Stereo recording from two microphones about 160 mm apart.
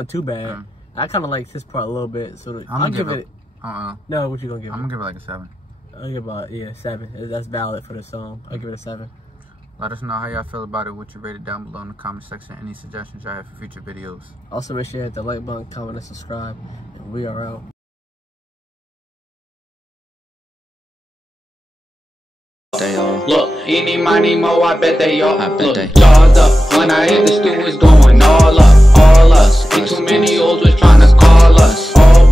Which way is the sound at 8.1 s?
20° left (ahead or behind).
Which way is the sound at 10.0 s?
10° right (ahead or behind).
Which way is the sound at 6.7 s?
40° left (ahead or behind).